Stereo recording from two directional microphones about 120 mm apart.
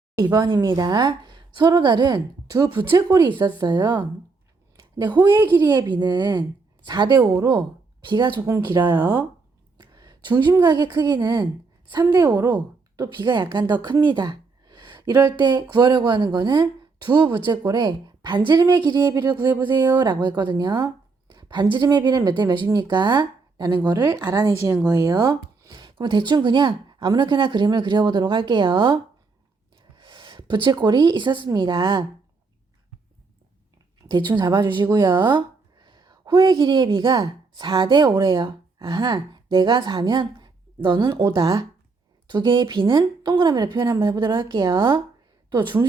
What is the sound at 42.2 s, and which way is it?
A woman's voice, 40° right (ahead or behind).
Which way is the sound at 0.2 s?
25° right (ahead or behind).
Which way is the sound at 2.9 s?
40° right (ahead or behind).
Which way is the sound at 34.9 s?
35° right (ahead or behind).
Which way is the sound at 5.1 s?
40° right (ahead or behind).